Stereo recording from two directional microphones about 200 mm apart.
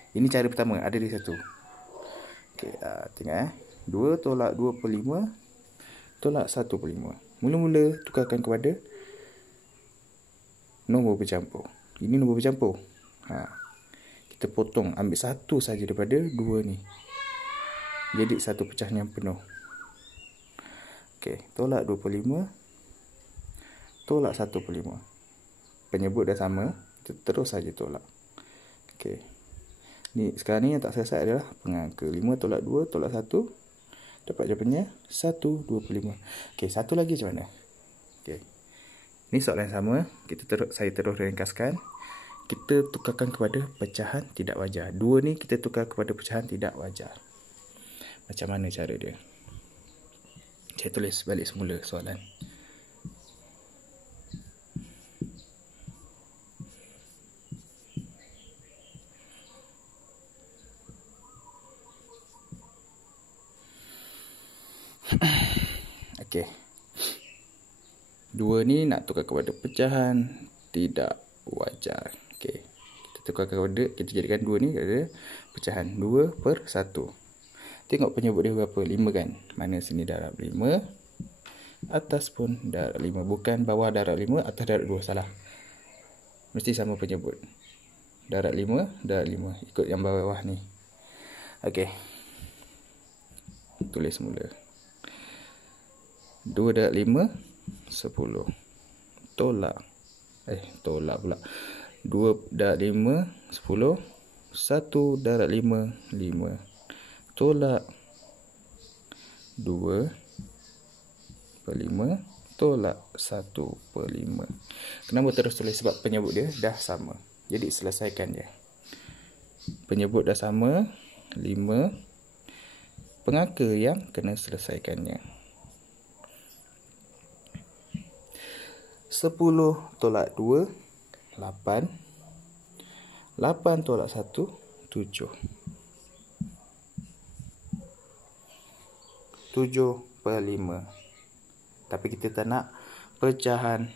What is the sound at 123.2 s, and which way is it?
Speech, 30° right (ahead or behind).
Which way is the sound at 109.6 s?
25° right (ahead or behind).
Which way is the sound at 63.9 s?
25° right (ahead or behind).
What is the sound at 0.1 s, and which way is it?
Speech, 15° right (ahead or behind).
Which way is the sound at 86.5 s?
30° right (ahead or behind).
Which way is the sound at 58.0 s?
Centre (ahead or behind).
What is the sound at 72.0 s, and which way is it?
Speech, 20° right (ahead or behind).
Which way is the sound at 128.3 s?
35° right (ahead or behind).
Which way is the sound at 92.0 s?
25° right (ahead or behind).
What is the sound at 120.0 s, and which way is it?
Speech, 35° right (ahead or behind).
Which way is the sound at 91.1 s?
10° right (ahead or behind).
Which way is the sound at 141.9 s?
15° right (ahead or behind).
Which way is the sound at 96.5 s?
30° right (ahead or behind).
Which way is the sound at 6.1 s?
25° right (ahead or behind).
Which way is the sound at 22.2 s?
15° right (ahead or behind).